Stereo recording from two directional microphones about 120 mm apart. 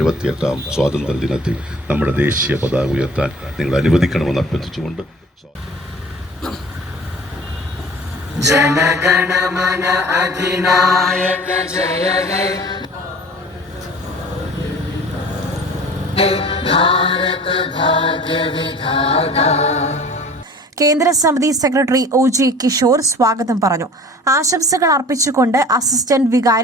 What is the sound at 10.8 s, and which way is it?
Mantra, centre (ahead or behind).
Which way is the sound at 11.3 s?
20° left (ahead or behind).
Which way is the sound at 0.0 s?
5° right (ahead or behind).